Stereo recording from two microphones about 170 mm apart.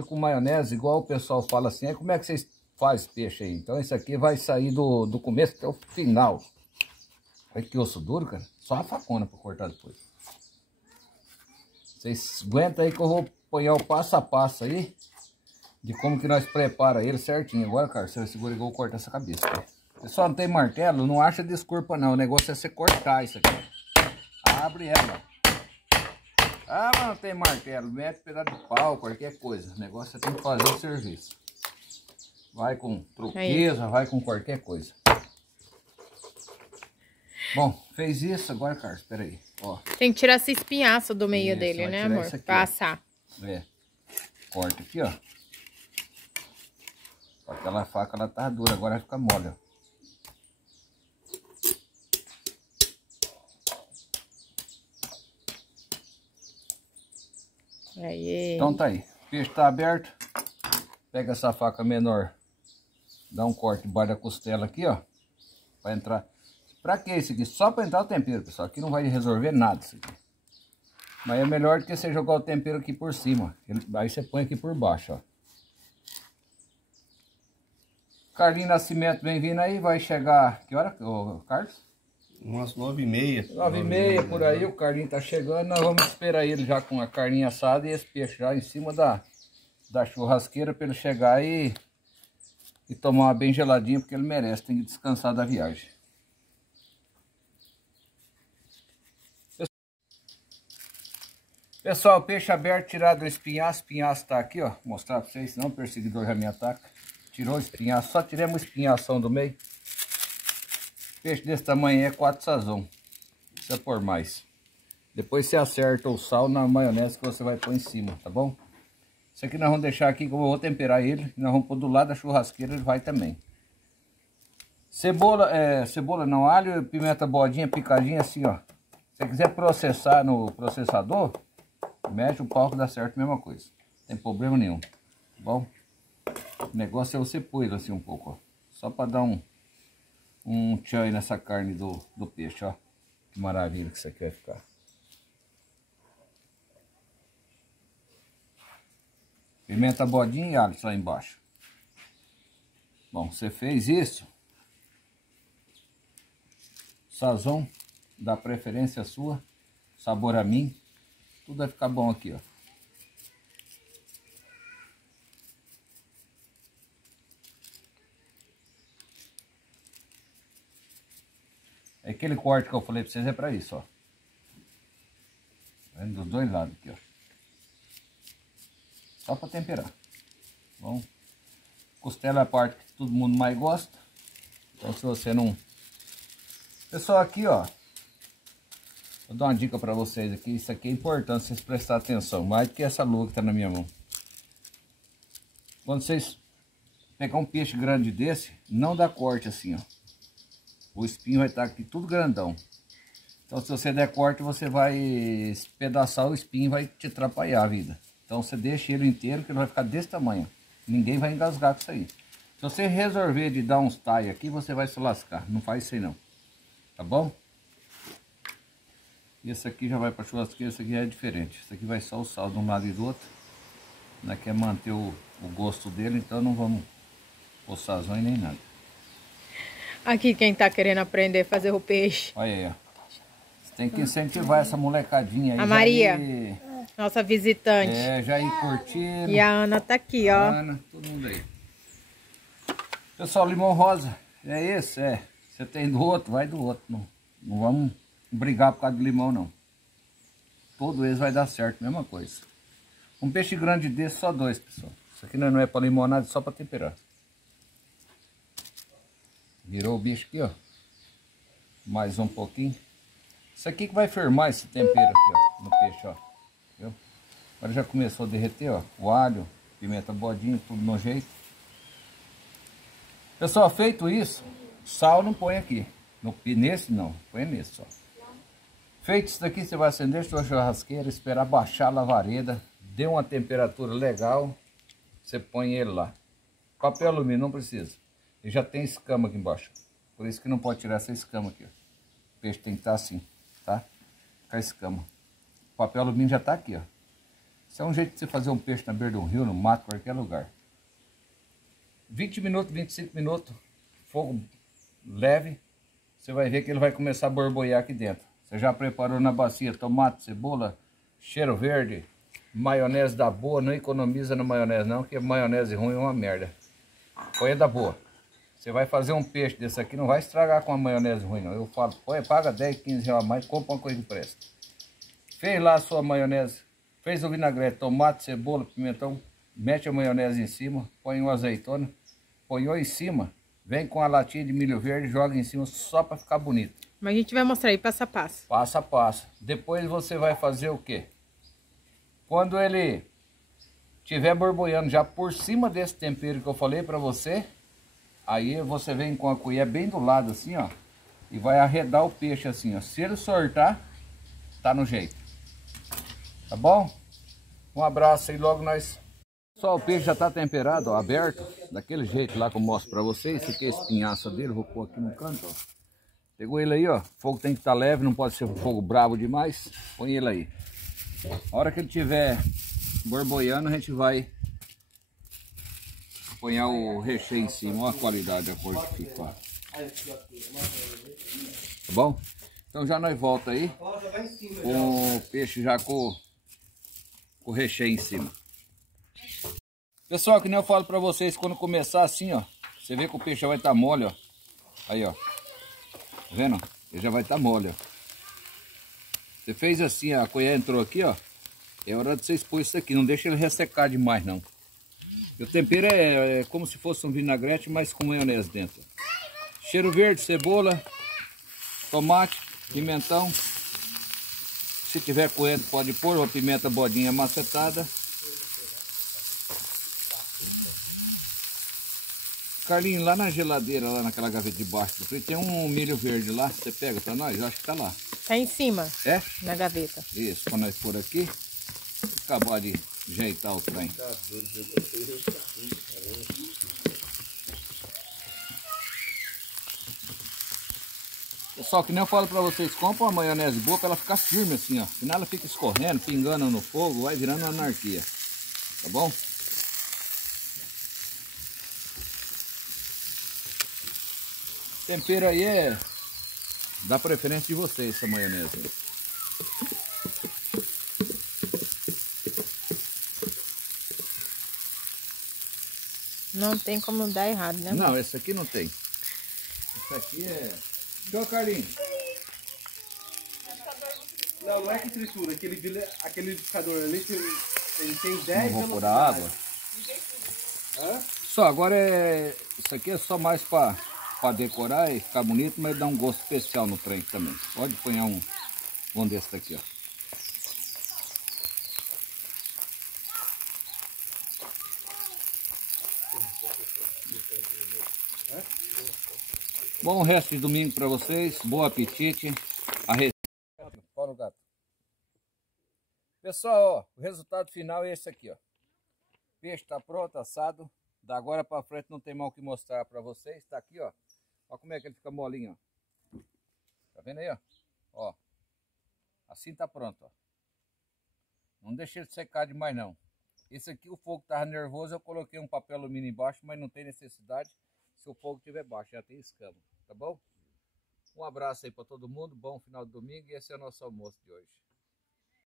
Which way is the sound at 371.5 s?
15° right (ahead or behind).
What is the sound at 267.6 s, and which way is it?
Speech, 20° left (ahead or behind).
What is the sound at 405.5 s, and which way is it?
Speech, 50° right (ahead or behind).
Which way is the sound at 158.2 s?
10° left (ahead or behind).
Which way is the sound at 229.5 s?
Centre (ahead or behind).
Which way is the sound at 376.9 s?
10° right (ahead or behind).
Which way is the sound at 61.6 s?
20° left (ahead or behind).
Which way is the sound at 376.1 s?
5° right (ahead or behind).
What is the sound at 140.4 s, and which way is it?
Speech, 10° left (ahead or behind).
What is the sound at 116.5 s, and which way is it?
Speech, 30° left (ahead or behind).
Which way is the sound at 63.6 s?
30° left (ahead or behind).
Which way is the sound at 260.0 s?
30° left (ahead or behind).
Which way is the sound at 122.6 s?
15° left (ahead or behind).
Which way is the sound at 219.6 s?
15° left (ahead or behind).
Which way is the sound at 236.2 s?
20° right (ahead or behind).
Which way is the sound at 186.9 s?
15° left (ahead or behind).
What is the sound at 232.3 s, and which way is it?
Speech, 20° right (ahead or behind).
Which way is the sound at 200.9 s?
5° left (ahead or behind).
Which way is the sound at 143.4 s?
30° left (ahead or behind).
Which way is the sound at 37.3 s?
Centre (ahead or behind).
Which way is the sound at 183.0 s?
25° left (ahead or behind).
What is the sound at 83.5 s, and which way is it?
Speech, 40° left (ahead or behind).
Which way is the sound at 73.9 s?
30° left (ahead or behind).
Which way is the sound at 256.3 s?
15° left (ahead or behind).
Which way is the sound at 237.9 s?
20° right (ahead or behind).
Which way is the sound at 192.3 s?
30° left (ahead or behind).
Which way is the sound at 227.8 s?
15° left (ahead or behind).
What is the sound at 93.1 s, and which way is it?
Speech, 15° left (ahead or behind).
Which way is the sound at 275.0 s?
10° left (ahead or behind).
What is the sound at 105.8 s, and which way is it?
Speech, 5° left (ahead or behind).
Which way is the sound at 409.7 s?
45° right (ahead or behind).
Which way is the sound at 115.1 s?
35° left (ahead or behind).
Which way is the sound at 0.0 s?
25° left (ahead or behind).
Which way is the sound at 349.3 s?
10° right (ahead or behind).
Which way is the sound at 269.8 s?
20° left (ahead or behind).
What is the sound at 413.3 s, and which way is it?
Frying, 10° left (ahead or behind).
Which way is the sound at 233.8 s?
20° right (ahead or behind).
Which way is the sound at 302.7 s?
Centre (ahead or behind).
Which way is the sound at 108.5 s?
Centre (ahead or behind).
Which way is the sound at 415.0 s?
35° right (ahead or behind).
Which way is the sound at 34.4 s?
30° left (ahead or behind).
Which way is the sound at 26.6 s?
10° left (ahead or behind).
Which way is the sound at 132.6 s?
Centre (ahead or behind).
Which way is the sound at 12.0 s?
25° left (ahead or behind).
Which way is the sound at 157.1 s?
10° left (ahead or behind).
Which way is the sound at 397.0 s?
45° right (ahead or behind).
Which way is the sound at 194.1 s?
15° left (ahead or behind).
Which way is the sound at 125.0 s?
5° left (ahead or behind).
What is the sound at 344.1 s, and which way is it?
Speech, centre (ahead or behind).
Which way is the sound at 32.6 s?
10° left (ahead or behind).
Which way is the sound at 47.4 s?
10° left (ahead or behind).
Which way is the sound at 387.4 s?
10° right (ahead or behind).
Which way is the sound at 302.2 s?
Centre (ahead or behind).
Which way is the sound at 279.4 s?
15° left (ahead or behind).